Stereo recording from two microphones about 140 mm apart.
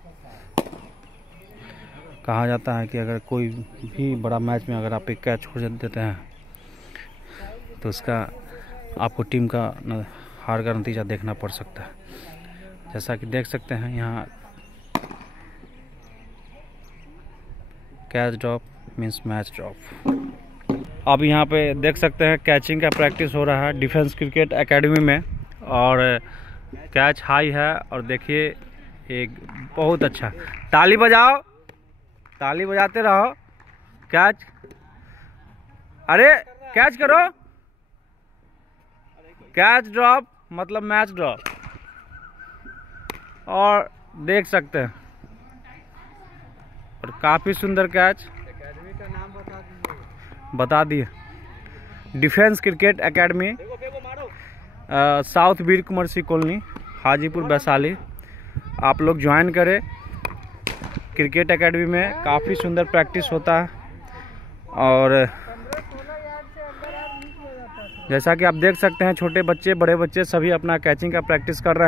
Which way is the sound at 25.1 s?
10° right (ahead or behind).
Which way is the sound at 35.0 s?
20° right (ahead or behind).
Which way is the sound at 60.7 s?
90° right.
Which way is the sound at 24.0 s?
5° left (ahead or behind).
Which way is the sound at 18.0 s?
5° right (ahead or behind).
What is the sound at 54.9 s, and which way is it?
Speech, 15° right (ahead or behind).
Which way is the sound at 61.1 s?
15° right (ahead or behind).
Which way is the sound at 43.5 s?
20° right (ahead or behind).